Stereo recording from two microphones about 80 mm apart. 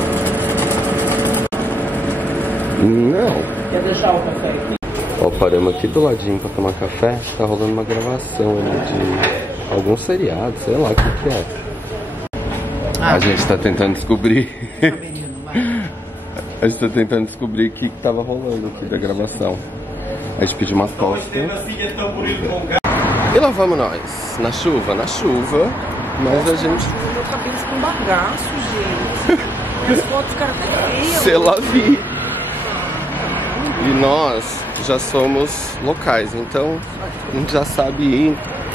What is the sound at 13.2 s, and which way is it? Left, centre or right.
A man's voice, left.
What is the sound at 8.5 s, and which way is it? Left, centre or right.
A man's voice, right.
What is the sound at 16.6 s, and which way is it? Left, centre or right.
A man's voice, centre.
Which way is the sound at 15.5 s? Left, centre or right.
Left.